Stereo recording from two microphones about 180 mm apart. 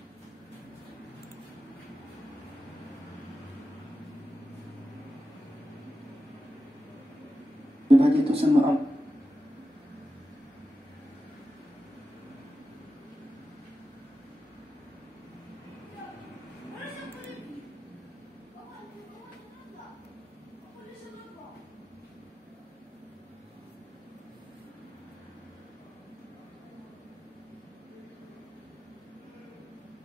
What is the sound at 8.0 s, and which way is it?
Speech, 35° right (ahead or behind).